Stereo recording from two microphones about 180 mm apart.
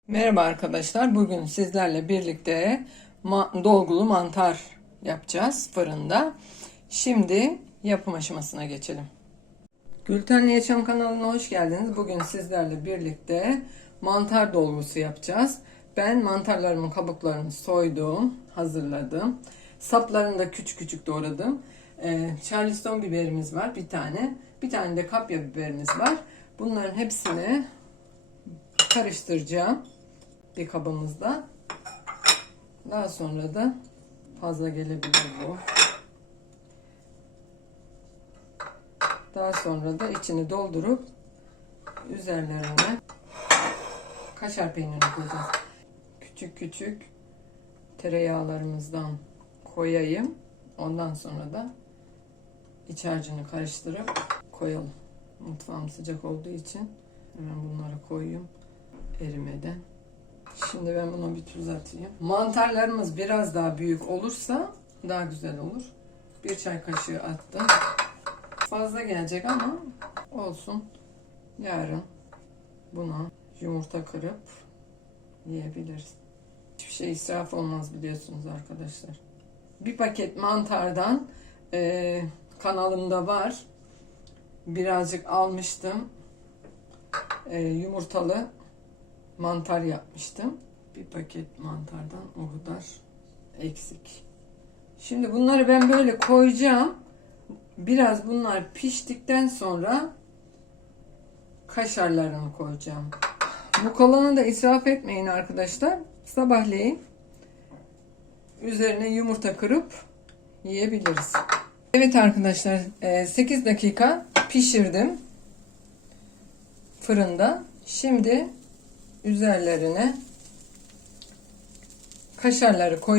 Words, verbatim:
Merhaba arkadaşlar. Bugün sizlerle birlikte dolgulu mantar yapacağız fırında. Şimdi yapım aşamasına geçelim. Gültenli Yaşam kanalına hoş geldiniz. Bugün sizlerle birlikte mantar dolgusu yapacağız. Ben mantarlarımın kabuklarını soydum, hazırladım. Saplarını da küçük küçük doğradım. Ee, Charleston biberimiz var bir tane. Bir tane de kapya biberimiz var. Bunların hepsini karıştıracağım bir kabımızda. Daha sonra da fazla gelebilir bu. Daha sonra da içini doldurup üzerlerine kaşar peynirini koyacağız. Küçük küçük tereyağlarımızdan koyayım. Ondan sonra da iç harcını karıştırıp koyalım. Mutfağım sıcak olduğu için hemen bunları koyayım erimeden. Şimdi ben buna bir tuz atayım. Mantarlarımız biraz daha büyük olursa daha güzel olur. Bir çay kaşığı attım. Fazla gelecek ama olsun. Yarın buna yumurta kırıp yiyebiliriz. Hiçbir şey israf olmaz biliyorsunuz arkadaşlar. Bir paket mantardan e, kanalımda var. Birazcık almıştım. E, yumurtalı mantar yapmıştım. Bir paket mantardan o kadar eksik. Şimdi bunları ben böyle koyacağım. Biraz bunlar piştikten sonra kaşarlarını koyacağım. Bu kalanı da israf etmeyin arkadaşlar. Sabahleyin üzerine yumurta kırıp yiyebiliriz. Evet arkadaşlar, sekiz dakika pişirdim fırında. Şimdi üzerlerine kaşarları koy.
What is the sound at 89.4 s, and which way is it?
A woman's voice, 45° left (ahead or behind).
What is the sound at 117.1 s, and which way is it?
Speech, 60° left (ahead or behind).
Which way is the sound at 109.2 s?
60° left (ahead or behind).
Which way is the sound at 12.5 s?
50° left (ahead or behind).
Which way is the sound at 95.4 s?
40° left (ahead or behind).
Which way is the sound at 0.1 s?
Centre (ahead or behind).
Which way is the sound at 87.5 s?
45° left (ahead or behind).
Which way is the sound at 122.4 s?
60° left (ahead or behind).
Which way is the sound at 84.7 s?
40° left (ahead or behind).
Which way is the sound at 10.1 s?
55° left (ahead or behind).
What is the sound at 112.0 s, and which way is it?
Speech, 45° left (ahead or behind).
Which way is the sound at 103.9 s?
55° left (ahead or behind).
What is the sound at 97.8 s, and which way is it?
A woman's voice, 45° left (ahead or behind).